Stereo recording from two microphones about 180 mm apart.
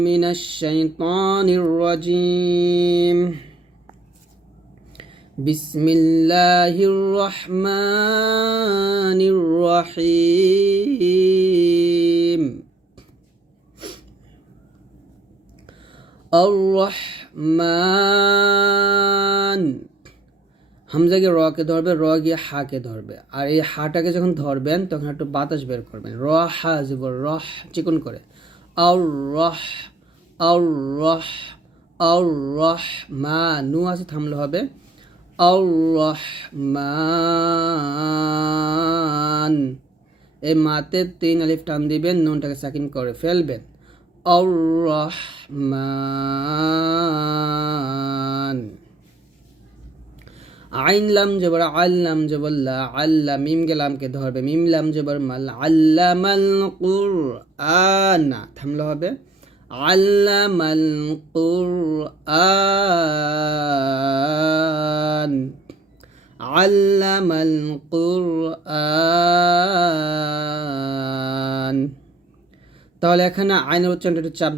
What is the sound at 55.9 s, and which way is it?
Mantra, 30° right (ahead or behind).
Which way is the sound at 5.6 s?
30° right (ahead or behind).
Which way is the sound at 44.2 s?
25° right (ahead or behind).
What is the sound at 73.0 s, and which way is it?
Speech, 30° right (ahead or behind).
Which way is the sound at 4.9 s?
30° right (ahead or behind).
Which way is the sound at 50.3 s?
35° right (ahead or behind).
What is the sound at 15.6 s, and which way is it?
Speech, 30° right (ahead or behind).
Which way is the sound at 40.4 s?
30° right (ahead or behind).